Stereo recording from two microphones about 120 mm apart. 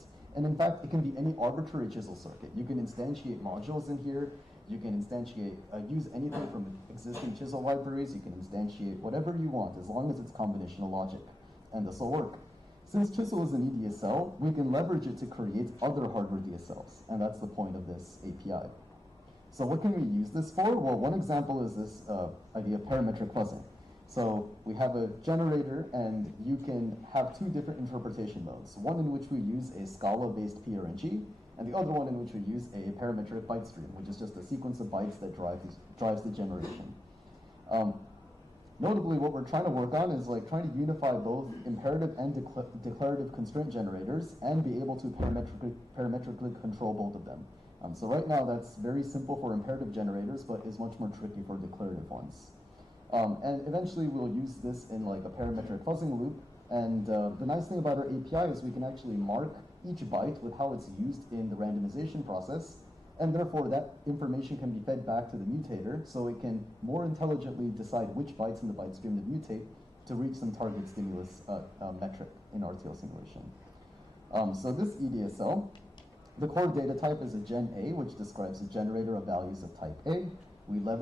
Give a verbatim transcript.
And in fact, it can be any arbitrary chisel circuit. You can instantiate modules in here. You can instantiate, uh, use anything from existing chisel libraries. You can instantiate whatever you want, as long as it's combinational logic. And this will work. Since chisel is an E D S L, we can leverage it to create other hardware D S Ls. And that's the point of this A P I. So what can we use this for? Well, one example is this uh, idea of parametric fuzzing. So we have a generator, and you can have two different interpretation modes. One in which we use a Scala-based P R N G, and the other one in which we use a parametric byte stream, which is just a sequence of bytes that drives, drives the generation. Um, notably, what we're trying to work on is like trying to unify both imperative and decla declarative constraint generators and be able to parametrically, parametrically control both of them. Um, so right now, that's very simple for imperative generators, but is much more tricky for declarative ones. Um, and eventually, we'll use this in like a parametric fuzzing loop. And uh, the nice thing about our A P I is we can actually mark each byte with how it's used in the randomization process. And therefore, that information can be fed back to the mutator, so it can more intelligently decide which bytes in the byte stream to mutate to reach some target stimulus uh, uh, metric in R T L simulation. Um, so this E D S L, the core data type is a gen A, which describes a generator of values of type A. We leverage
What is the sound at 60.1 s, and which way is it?
A man's voice, 40° right (ahead or behind).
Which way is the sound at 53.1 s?
35° right (ahead or behind).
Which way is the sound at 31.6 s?
30° right (ahead or behind).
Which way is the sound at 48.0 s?
30° right (ahead or behind).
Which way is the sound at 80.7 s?
60° right (ahead or behind).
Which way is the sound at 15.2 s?
30° right (ahead or behind).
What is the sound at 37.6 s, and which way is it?
A man's voice, 40° right (ahead or behind).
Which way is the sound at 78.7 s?
35° right (ahead or behind).